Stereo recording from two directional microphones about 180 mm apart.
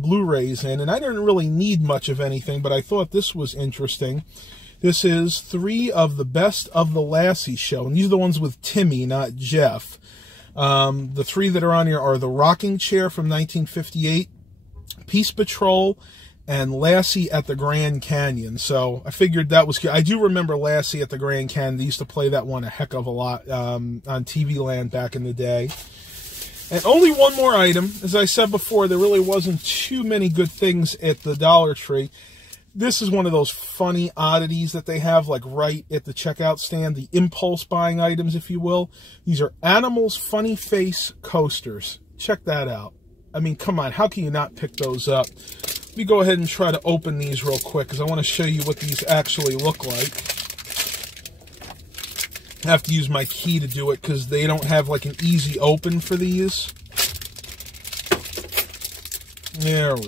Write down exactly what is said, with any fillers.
Blu-rays in, and I didn't really need much of anything, but I thought this was interesting. This is three of the Best of the Lassie show, and these are the ones with Timmy, not Jeff. Um, the three that are on here are The Rocking Chair from nineteen fifty-eight, Peace Patrol, and Lassie at the Grand Canyon. So I figured that was good. I do remember Lassie at the Grand Canyon. They used to play that one a heck of a lot um, on T V Land back in the day. And only one more item. As I said before, there really wasn't too many good things at the Dollar Tree. This is one of those funny oddities that they have, like right at the checkout stand, the impulse buying items, if you will. These are Animals Funny Face coasters. Check that out. I mean, come on, how can you not pick those up? Let me go ahead and try to open these real quick, because I want to show you what these actually look like. I have to use my key to do it, because they don't have like an easy open for these. There we go.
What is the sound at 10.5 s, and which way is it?
Speech, 10° left (ahead or behind).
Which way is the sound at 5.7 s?
10° left (ahead or behind).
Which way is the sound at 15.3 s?
10° left (ahead or behind).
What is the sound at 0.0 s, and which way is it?
Speech, 5° left (ahead or behind).